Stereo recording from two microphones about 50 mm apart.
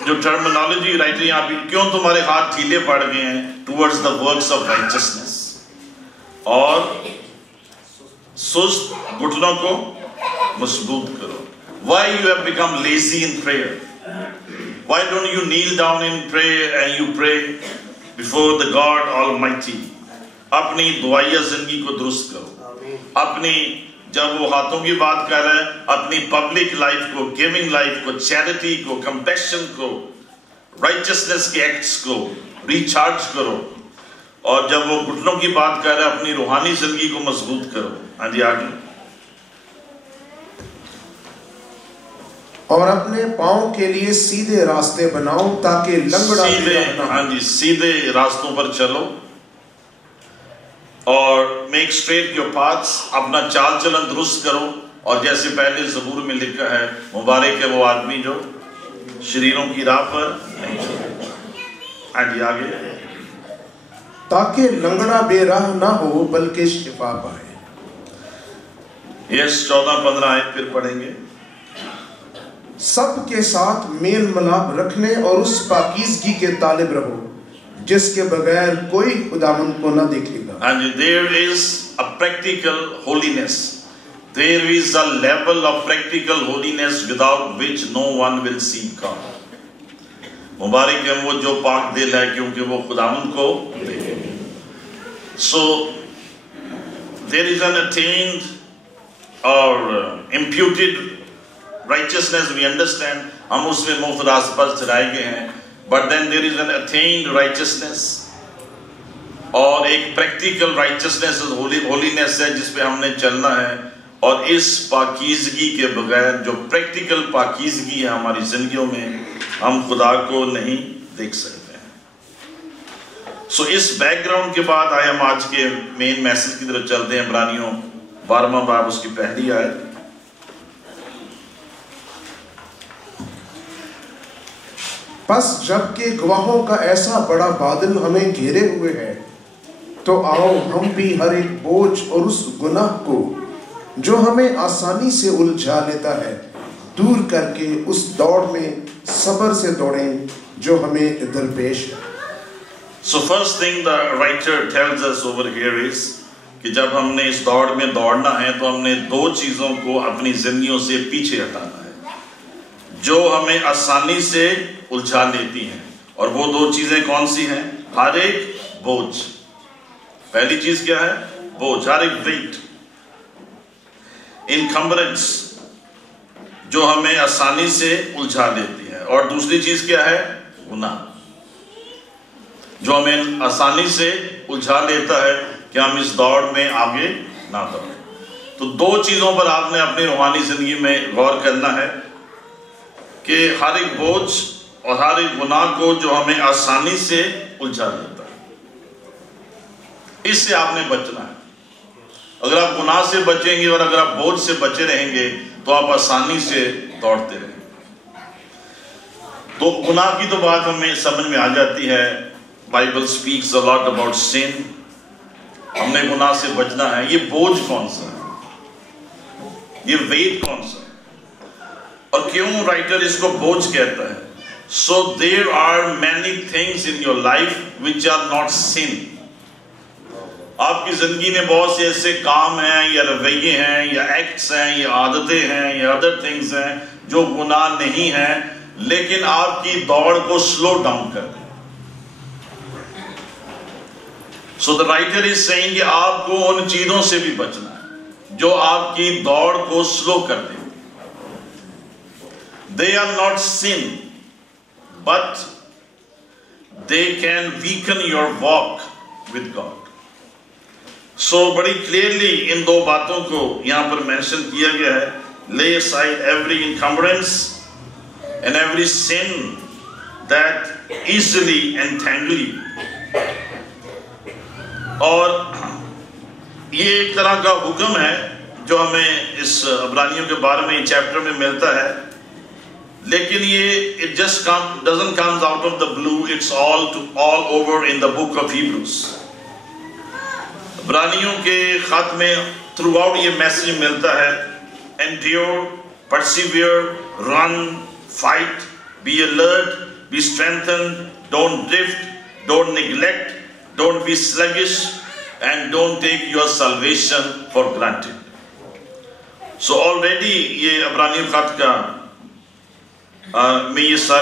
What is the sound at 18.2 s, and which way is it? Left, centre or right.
A man's voice, centre.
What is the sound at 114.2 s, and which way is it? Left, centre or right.
A man's voice, centre.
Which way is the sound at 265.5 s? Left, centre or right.
Centre.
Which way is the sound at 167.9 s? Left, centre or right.
Centre.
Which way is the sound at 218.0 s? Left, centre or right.
Centre.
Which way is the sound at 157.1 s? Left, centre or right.
Centre.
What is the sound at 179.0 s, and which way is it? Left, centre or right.
A man's voice, centre.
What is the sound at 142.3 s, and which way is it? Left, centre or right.
A man's voice, centre.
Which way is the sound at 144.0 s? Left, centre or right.
Centre.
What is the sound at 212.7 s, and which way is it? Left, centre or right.
A man's voice, centre.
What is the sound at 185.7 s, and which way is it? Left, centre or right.
A man's voice, centre.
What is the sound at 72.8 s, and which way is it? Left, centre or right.
A man's voice, centre.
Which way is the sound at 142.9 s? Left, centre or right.
Centre.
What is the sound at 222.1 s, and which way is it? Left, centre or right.
A man's voice, centre.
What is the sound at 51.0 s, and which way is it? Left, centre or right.
A man's voice, centre.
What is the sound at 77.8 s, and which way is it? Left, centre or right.
A man's voice, centre.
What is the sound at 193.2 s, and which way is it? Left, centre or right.
A man's voice, centre.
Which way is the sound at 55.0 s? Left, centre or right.
Centre.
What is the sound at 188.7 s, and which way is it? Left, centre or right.
A man's voice, centre.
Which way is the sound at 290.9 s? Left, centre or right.
Centre.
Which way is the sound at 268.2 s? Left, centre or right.
Centre.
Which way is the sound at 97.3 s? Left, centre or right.
Centre.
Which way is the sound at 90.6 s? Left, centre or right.
Centre.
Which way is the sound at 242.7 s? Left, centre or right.
Centre.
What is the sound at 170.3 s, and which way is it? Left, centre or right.
A man's voice, centre.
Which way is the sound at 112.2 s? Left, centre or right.
Centre.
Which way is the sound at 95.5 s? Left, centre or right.
Centre.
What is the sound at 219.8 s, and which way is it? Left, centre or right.
A man's voice, centre.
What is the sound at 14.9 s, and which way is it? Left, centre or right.
A man's voice, centre.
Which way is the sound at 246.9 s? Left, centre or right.
Centre.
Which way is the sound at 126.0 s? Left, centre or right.
Centre.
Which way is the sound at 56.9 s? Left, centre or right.
Centre.